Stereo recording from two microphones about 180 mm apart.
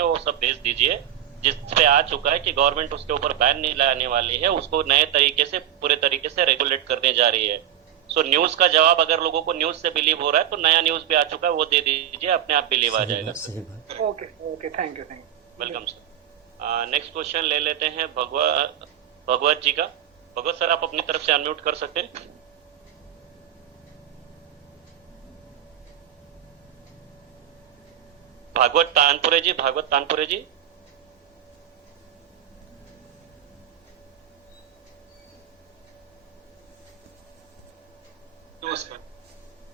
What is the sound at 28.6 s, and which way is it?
A man's voice, 40° right (ahead or behind).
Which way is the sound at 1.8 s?
45° right (ahead or behind).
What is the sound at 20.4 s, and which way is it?
A man's voice, 45° right (ahead or behind).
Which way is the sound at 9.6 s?
45° right (ahead or behind).